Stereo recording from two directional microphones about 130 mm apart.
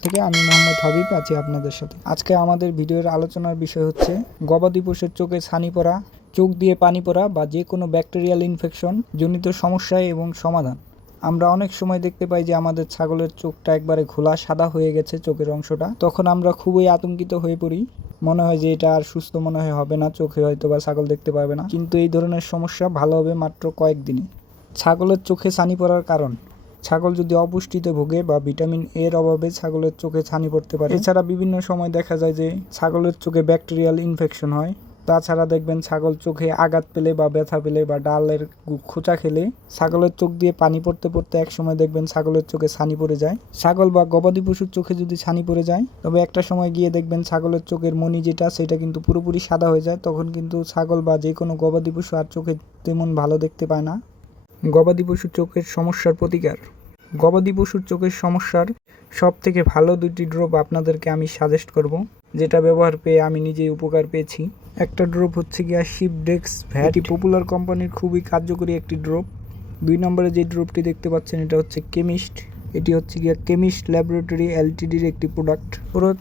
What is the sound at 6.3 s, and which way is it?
Speech, 45° left (ahead or behind).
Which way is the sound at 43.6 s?
45° left (ahead or behind).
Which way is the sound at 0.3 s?
Centre (ahead or behind).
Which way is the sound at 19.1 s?
30° left (ahead or behind).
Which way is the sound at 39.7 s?
35° left (ahead or behind).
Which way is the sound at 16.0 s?
35° left (ahead or behind).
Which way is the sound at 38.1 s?
20° left (ahead or behind).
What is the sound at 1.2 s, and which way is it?
Speech, 35° left (ahead or behind).